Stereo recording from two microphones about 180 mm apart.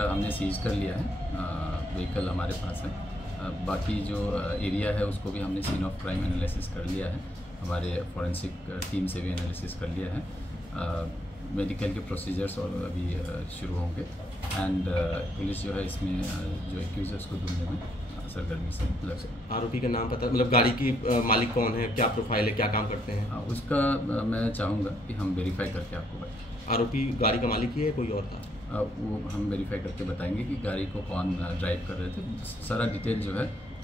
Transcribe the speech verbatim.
हमने सीज कर लिया है, व्हीकल हमारे पास है। बाकी जो एरिया है उसको भी हमने सीन ऑफ क्राइम एनालिसिस कर लिया है, हमारे फॉरेंसिक टीम से भी एनालिसिस कर लिया है। मेडिकल के प्रोसीजर्स और अभी शुरू होंगे एंड पुलिस जो है इसमें जो एक्यूज है उसको ढूंढने में सरगर्मी से लग सकता है। आरोपी का नाम पता, मतलब गाड़ी की मालिक कौन है, क्या प्रोफाइल है, क्या काम करते हैं? आ, उसका मैं चाहूँगा कि हम वेरीफाई करके आपको बताएं। आरोपी गाड़ी का मालिक ही है, कोई और था? आ, वो हम वेरीफाई करके बताएंगे कि गाड़ी को कौन ड्राइव कर रहे थे। सारा डिटेल जो है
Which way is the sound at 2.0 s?
5° left (ahead or behind).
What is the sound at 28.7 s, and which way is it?
Speech, 5° left (ahead or behind).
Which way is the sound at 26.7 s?
55° left (ahead or behind).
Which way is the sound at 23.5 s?
10° left (ahead or behind).